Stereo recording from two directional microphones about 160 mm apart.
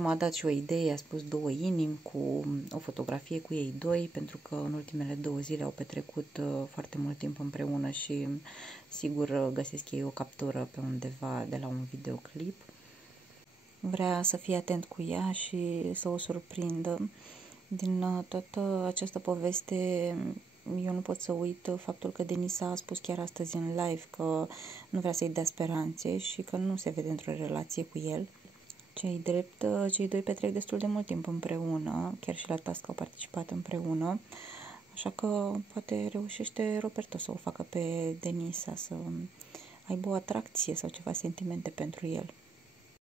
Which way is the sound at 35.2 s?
Centre (ahead or behind).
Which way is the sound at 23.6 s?
15° right (ahead or behind).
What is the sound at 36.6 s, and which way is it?
Speech, 10° right (ahead or behind).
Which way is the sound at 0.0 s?
5° right (ahead or behind).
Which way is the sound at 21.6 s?
10° right (ahead or behind).